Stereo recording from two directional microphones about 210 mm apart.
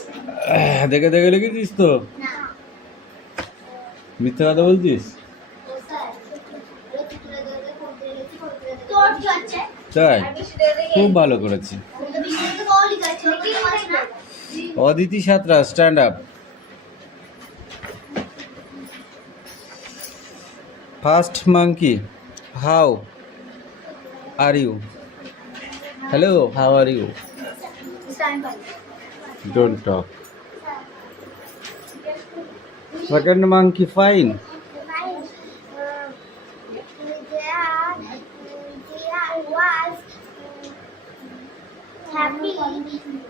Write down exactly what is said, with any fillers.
দেখে দেখে লিখেছিস তো? মিথ্যা কথা বলছিস? তাই? খুব ভালো করেছি। Aditi Santra, stand up. First monkey, how are you? Hello, how are you? Don't talk. Second monkey, fine. There was happy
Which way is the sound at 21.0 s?
30° left (ahead or behind).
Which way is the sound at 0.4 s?
40° left (ahead or behind).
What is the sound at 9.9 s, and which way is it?
Speech, 35° left (ahead or behind).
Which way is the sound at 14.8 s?
40° left (ahead or behind).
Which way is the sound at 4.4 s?
40° left (ahead or behind).